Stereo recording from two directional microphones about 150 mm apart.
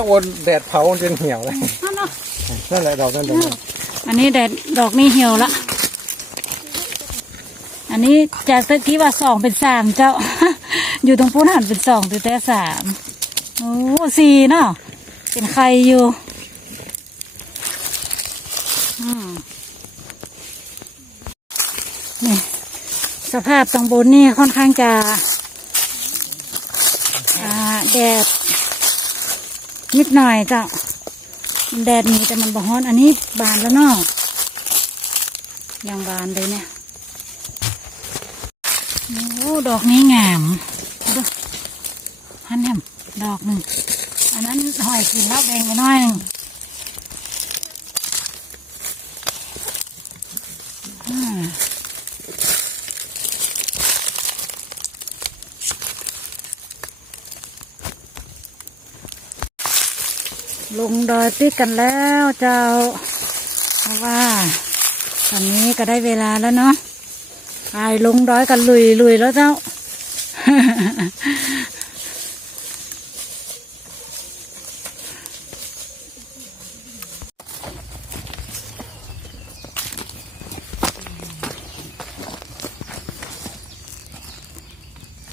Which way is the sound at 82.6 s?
15° left (ahead or behind).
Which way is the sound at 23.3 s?
Centre (ahead or behind).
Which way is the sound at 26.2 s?
25° left (ahead or behind).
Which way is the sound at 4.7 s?
10° left (ahead or behind).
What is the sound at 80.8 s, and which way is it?
Walk, 5° left (ahead or behind).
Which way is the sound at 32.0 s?
30° left (ahead or behind).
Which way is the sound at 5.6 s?
25° right (ahead or behind).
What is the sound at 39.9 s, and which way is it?
Speech, centre (ahead or behind).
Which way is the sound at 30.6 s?
25° left (ahead or behind).